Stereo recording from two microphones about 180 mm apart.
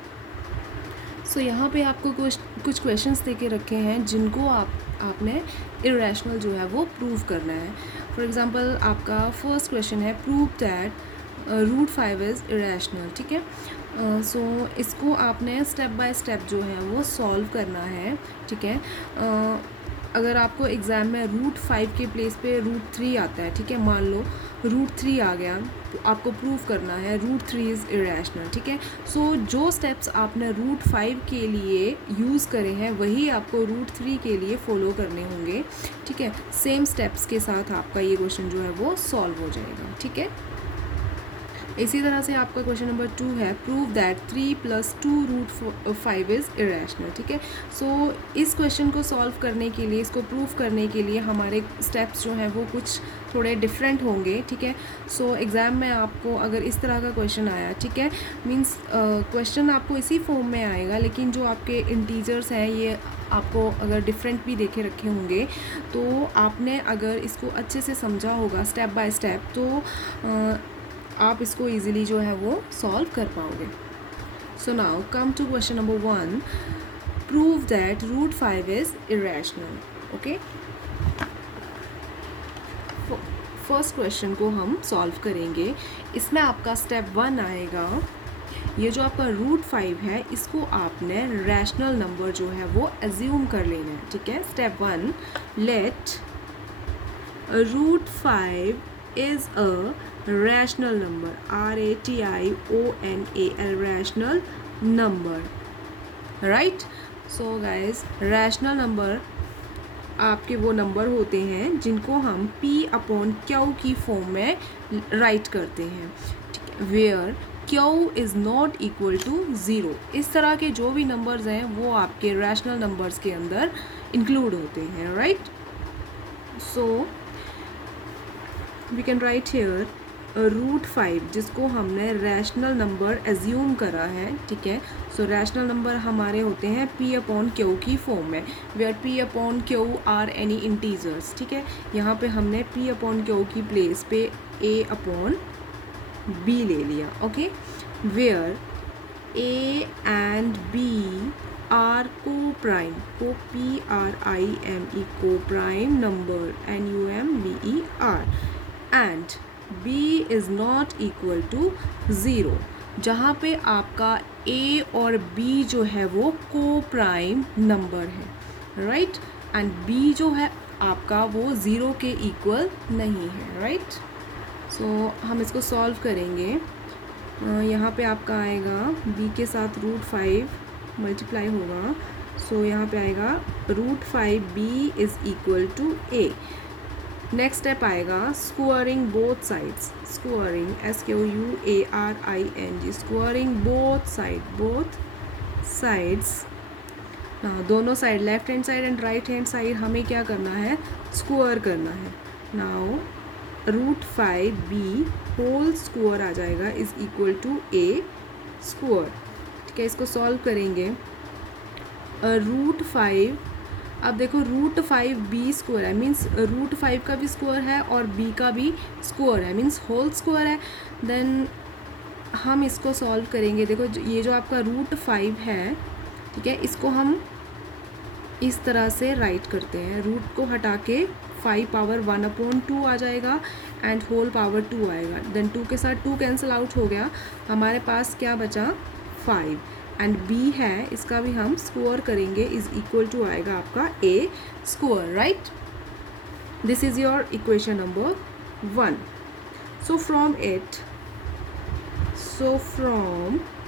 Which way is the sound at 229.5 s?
90° right.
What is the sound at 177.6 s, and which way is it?
Speech, 65° right (ahead or behind).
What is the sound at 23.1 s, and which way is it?
A woman's voice, 60° right (ahead or behind).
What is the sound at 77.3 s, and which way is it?
Speech, 65° right (ahead or behind).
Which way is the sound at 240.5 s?
65° right (ahead or behind).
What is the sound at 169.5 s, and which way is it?
Speech, 60° right (ahead or behind).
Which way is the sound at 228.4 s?
65° right (ahead or behind).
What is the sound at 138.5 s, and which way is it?
Speech, 55° right (ahead or behind).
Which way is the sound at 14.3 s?
55° right (ahead or behind).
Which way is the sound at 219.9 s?
65° right (ahead or behind).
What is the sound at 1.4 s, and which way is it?
A woman's voice, 50° right (ahead or behind).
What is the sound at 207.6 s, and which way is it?
Speech, 75° right (ahead or behind).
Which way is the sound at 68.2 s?
50° right (ahead or behind).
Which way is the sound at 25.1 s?
60° right (ahead or behind).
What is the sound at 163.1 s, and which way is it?
Speech, 55° right (ahead or behind).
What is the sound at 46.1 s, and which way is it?
A woman's voice, 60° right (ahead or behind).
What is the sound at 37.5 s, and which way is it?
A woman's voice, 55° right (ahead or behind).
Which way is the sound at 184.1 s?
75° right (ahead or behind).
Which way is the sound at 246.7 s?
70° right (ahead or behind).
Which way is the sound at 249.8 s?
70° right (ahead or behind).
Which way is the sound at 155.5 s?
75° right (ahead or behind).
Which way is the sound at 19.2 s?
55° right (ahead or behind).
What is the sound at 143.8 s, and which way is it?
Speech, 75° right (ahead or behind).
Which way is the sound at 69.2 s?
55° right (ahead or behind).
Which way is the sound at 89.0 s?
60° right (ahead or behind).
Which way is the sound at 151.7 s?
70° right (ahead or behind).